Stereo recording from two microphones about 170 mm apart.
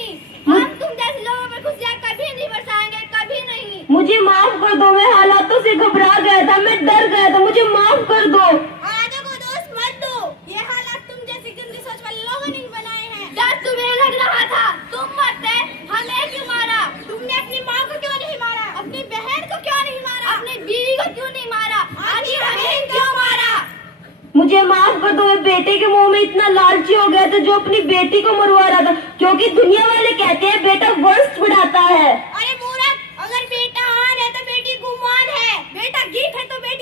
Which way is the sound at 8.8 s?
25° right (ahead or behind).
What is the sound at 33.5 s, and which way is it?
Child singing, 10° right (ahead or behind).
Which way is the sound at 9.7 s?
10° right (ahead or behind).